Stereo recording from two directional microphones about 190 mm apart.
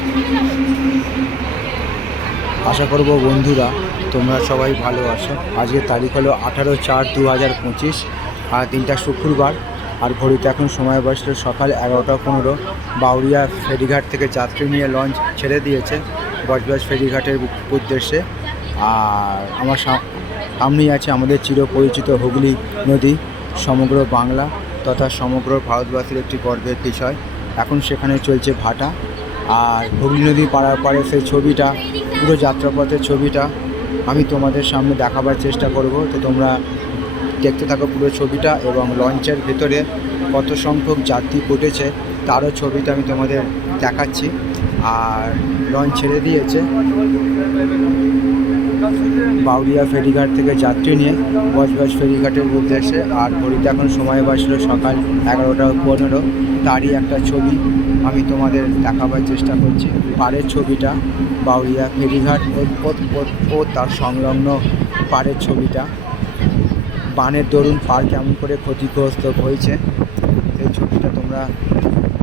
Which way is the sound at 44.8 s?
20° left (ahead or behind).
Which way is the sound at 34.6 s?
30° left (ahead or behind).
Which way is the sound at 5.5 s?
30° left (ahead or behind).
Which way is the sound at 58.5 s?
20° left (ahead or behind).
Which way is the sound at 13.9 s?
15° left (ahead or behind).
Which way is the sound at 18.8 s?
25° left (ahead or behind).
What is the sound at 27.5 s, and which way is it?
Speech, 30° left (ahead or behind).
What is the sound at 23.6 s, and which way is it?
Speech, 30° left (ahead or behind).